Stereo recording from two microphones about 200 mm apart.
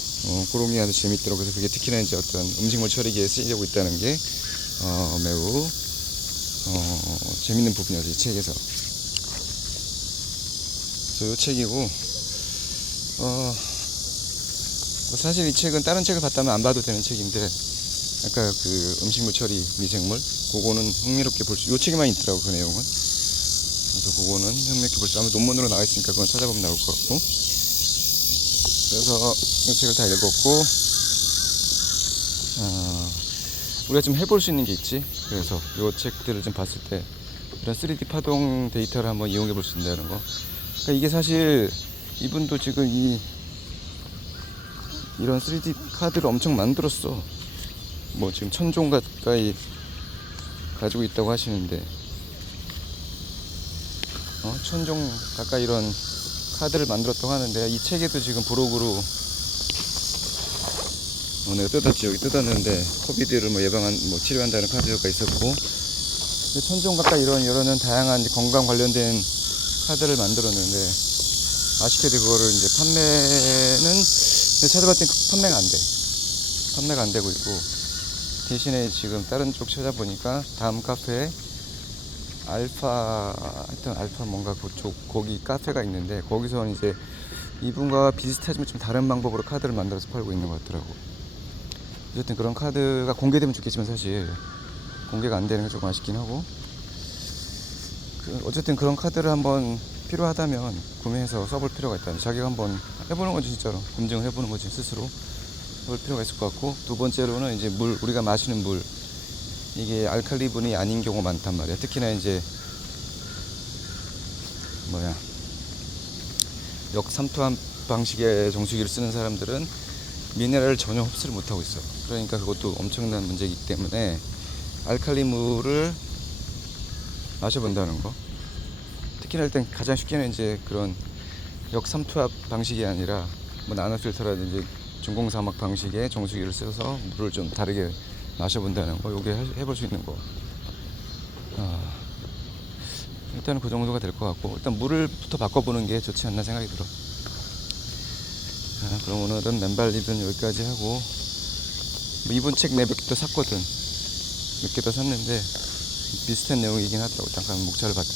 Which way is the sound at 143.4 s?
10° right (ahead or behind).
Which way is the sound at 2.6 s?
5° right (ahead or behind).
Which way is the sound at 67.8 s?
10° right (ahead or behind).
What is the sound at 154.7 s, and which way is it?
Speech, 5° right (ahead or behind).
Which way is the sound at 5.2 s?
5° right (ahead or behind).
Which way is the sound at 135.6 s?
5° right (ahead or behind).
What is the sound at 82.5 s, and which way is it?
Speech, 5° right (ahead or behind).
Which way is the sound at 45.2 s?
15° right (ahead or behind).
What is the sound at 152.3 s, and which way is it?
Speech, 10° right (ahead or behind).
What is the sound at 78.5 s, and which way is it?
Speech, 5° right (ahead or behind).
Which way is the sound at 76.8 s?
Centre (ahead or behind).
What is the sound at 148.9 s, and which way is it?
Speech, 5° right (ahead or behind).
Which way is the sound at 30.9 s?
35° left (ahead or behind).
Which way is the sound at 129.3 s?
5° right (ahead or behind).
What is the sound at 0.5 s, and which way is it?
Cricket, 10° right (ahead or behind).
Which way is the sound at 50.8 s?
5° right (ahead or behind).